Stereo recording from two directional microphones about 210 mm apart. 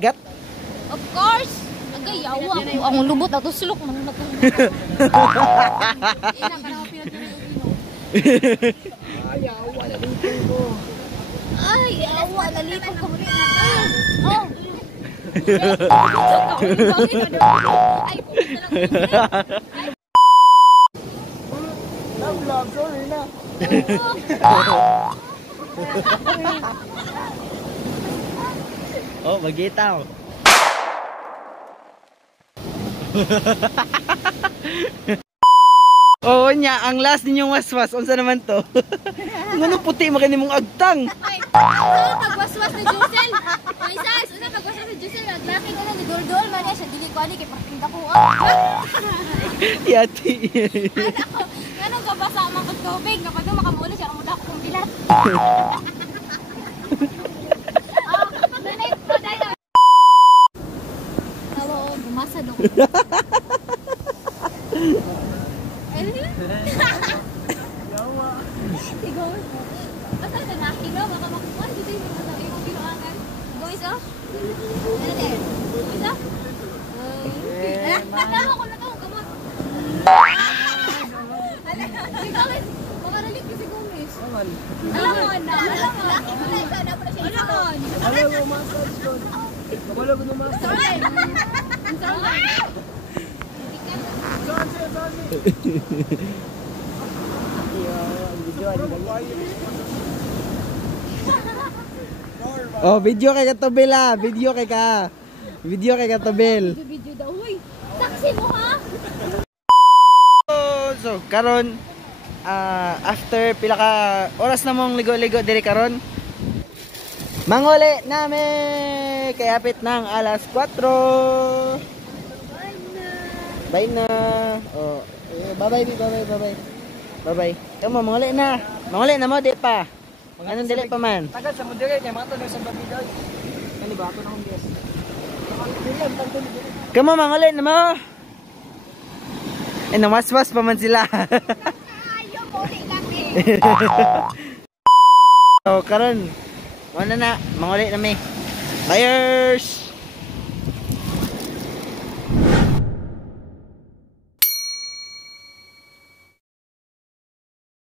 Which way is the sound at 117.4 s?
20° right (ahead or behind).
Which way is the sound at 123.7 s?
20° left (ahead or behind).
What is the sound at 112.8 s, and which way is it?
Speech, centre (ahead or behind).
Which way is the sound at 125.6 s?
25° left (ahead or behind).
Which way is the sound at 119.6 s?
Centre (ahead or behind).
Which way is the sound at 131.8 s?
5° right (ahead or behind).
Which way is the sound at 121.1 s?
10° left (ahead or behind).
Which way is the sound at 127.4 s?
10° left (ahead or behind).